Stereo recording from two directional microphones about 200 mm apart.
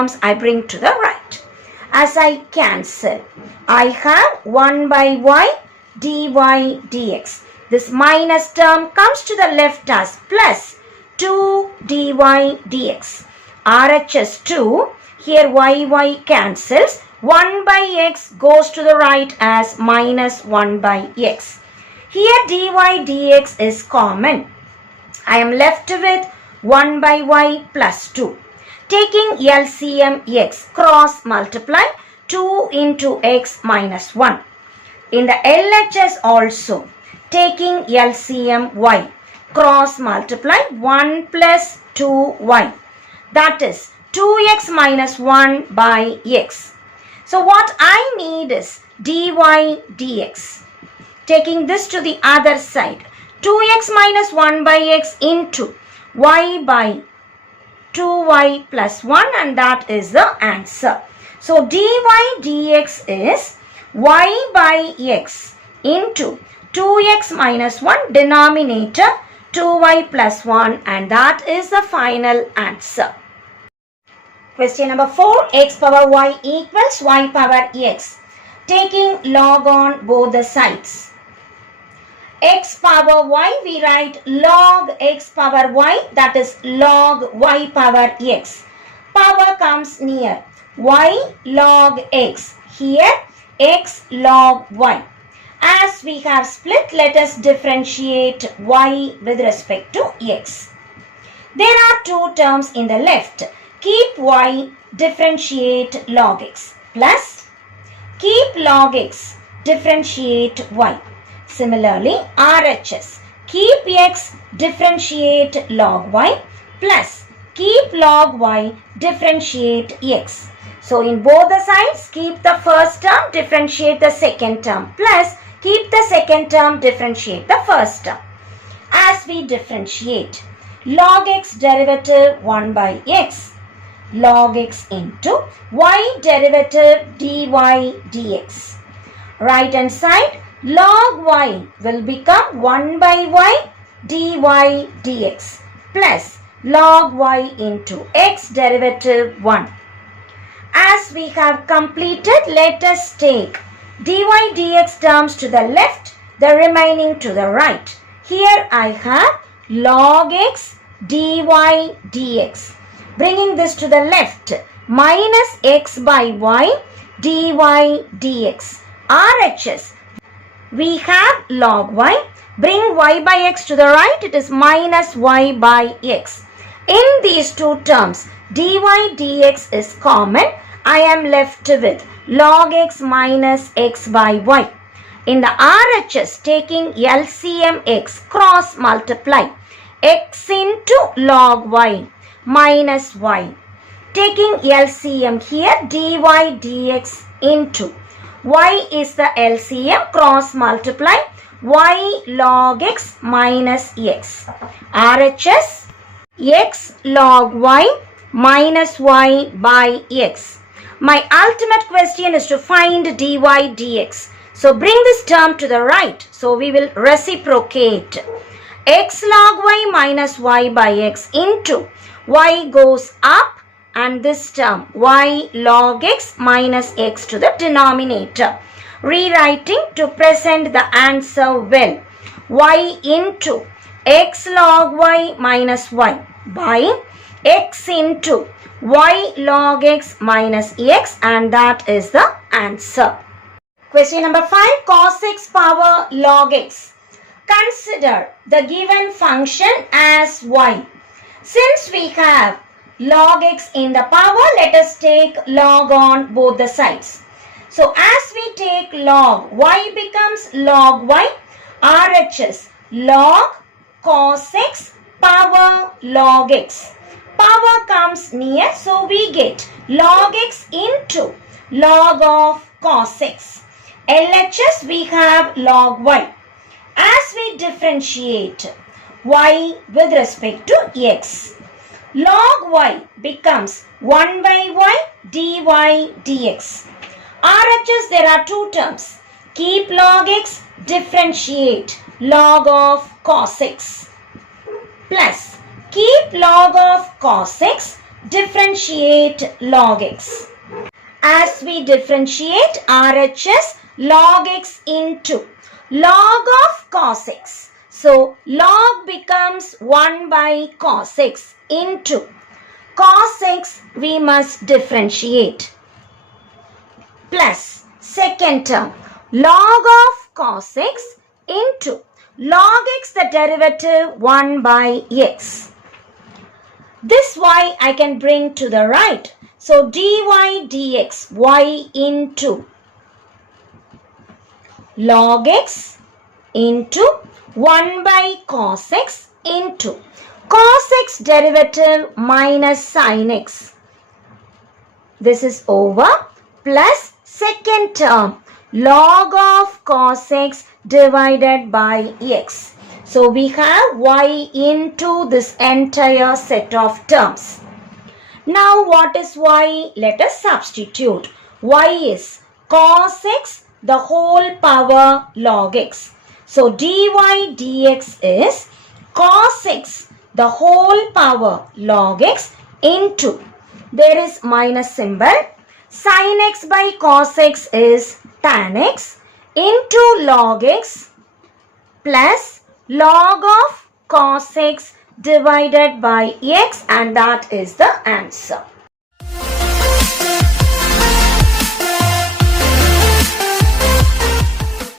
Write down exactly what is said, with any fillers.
I bring to the right. As I cancel, I have one by y dy dx. This minus term comes to the left as plus two dy dx. R H S two, here y y cancels. one by x goes to the right as minus one by x. Here dy dx is common. I am left with one by y plus two. Taking L C M x, cross multiply two into x minus one. In the L H S also, taking L C M y, cross multiply one plus two y. That is two x minus one by x. So what I need is dy dx. Taking this to the other side, two x minus one by x into y by two y plus one, and that is the answer. So dy dx is y by x into two x minus one, denominator two y plus one, and that is the final answer. Question number four, x power y equals y power x. Taking log on both the sides. X power y, we write log x power y, that is log y power x. Power comes near. Y log x. Here x log y. As we have split, let us differentiate y with respect to x. There are two terms in the left. Keep y, differentiate log x. Plus, keep log x, differentiate y. Similarly, R H S. Keep x, differentiate log y. Plus, keep log y, differentiate x. So, in both the sides, keep the first term, differentiate the second term. Plus, keep the second term, differentiate the first term. As we differentiate, log x derivative one by x. Log x into y derivative dy dx. Right hand side, log y will become one by y dy dx plus log y into x derivative one. As we have completed, let us take dy dx terms to the left, the remaining to the right. Here I have log x dy dx. Bringing this to the left, minus x by y dy dx. R H S, we have log y. Bring y by x to the right, it is minus y by x. In these two terms, dy dx is common. I am left with log x minus x by y. In the R H S, taking L C M x, cross multiply x into log y minus y. Taking L C M here, dy dx into y is the L C M, cross multiply y log x minus x. R H S, x log y minus y by x. My ultimate question is to find dy dx. So bring this term to the right. So we will reciprocate. X log y minus y by x into y goes up, and this term y log x minus x to the denominator. Rewriting to present the answer well. Y into x log y minus y by x into y log x minus x, and that is the answer. Question number five, cos x power log x. Consider the given function as y. Since we have log x in the power, let us take log on both the sides. So as we take log, y becomes log y, R H S log cos x power log x. Power comes near, so we get log x into log of cos x. L H S we have log y. As we differentiate y with respect to x, log y becomes one by y dy dx. R H S there are two terms. Keep log x, differentiate log of cos x. Plus keep log of cos x, differentiate log x. As we differentiate R H S, log x into log of cos x. So log becomes one by cos x into cos x we must differentiate. Plus second term log of cos x into log x the derivative one by x. This y I can bring to the right. So dy dx y into log x into one by cos x into cos x derivative minus sin x. This is over, plus second term log of cos x divided by x. So we have y into this entire set of terms. Now what is y? Let us substitute. Y is cos x the whole power log x. So dy dx is cos x the whole power log x into, there is minus symbol, sin x by cos x is tan x into log x plus log of cos x divided by x, and that is the answer.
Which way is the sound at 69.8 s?
5° right (ahead or behind).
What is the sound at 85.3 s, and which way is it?
A woman's voice, 35° right (ahead or behind).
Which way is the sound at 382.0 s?
10° right (ahead or behind).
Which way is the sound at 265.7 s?
40° right (ahead or behind).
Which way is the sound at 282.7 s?
35° right (ahead or behind).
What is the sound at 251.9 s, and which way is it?
A child's voice, 45° right (ahead or behind).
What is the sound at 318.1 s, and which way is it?
A woman's voice, 15° right (ahead or behind).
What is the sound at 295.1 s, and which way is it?
Speech, 25° right (ahead or behind).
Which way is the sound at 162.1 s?
20° right (ahead or behind).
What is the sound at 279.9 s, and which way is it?
A woman's voice, 35° right (ahead or behind).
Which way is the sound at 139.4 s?
20° right (ahead or behind).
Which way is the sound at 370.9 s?
25° right (ahead or behind).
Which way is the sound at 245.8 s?
30° right (ahead or behind).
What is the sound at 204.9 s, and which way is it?
Child singing, 5° right (ahead or behind).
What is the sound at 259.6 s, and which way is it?
A woman's voice, 40° right (ahead or behind).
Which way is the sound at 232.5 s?
5° right (ahead or behind).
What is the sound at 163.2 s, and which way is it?
A woman's voice, 20° right (ahead or behind).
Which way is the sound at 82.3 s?
40° right (ahead or behind).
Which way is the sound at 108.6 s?
30° right (ahead or behind).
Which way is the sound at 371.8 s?
25° right (ahead or behind).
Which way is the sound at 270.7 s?
35° right (ahead or behind).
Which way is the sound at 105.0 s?
35° right (ahead or behind).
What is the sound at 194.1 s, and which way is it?
A child's voice, 10° right (ahead or behind).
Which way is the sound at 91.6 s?
40° right (ahead or behind).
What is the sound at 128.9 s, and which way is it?
Child singing, 25° right (ahead or behind).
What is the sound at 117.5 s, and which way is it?
Child singing, 30° right (ahead or behind).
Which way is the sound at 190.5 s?
5° right (ahead or behind).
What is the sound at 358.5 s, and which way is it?
A child's voice, 25° right (ahead or behind).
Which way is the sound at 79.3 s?
40° right (ahead or behind).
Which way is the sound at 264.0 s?
40° right (ahead or behind).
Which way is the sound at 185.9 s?
Centre (ahead or behind).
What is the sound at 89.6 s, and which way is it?
A woman's voice, 35° right (ahead or behind).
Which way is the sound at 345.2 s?
15° right (ahead or behind).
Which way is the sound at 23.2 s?
10° right (ahead or behind).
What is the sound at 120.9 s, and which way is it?
A child's voice, 15° right (ahead or behind).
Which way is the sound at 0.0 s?
Centre (ahead or behind).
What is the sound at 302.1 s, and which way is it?
A child's voice, 30° right (ahead or behind).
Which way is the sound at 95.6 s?
30° right (ahead or behind).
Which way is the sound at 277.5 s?
40° right (ahead or behind).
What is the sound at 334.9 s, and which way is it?
Speech, 30° right (ahead or behind).